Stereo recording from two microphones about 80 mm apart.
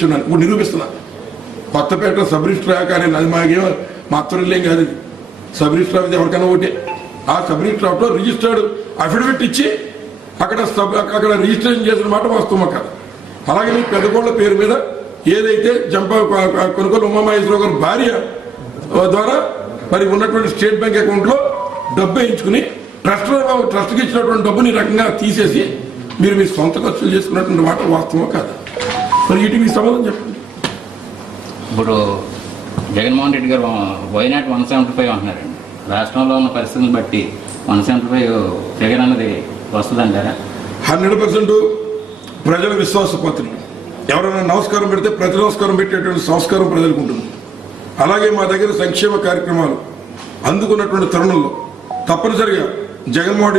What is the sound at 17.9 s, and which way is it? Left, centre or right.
A man's voice, centre.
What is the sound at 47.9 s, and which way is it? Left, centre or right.
A man's voice, centre.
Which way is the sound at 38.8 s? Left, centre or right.
Centre.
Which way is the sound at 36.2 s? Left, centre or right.
Right.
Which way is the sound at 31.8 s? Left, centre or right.
Centre.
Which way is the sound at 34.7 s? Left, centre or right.
Right.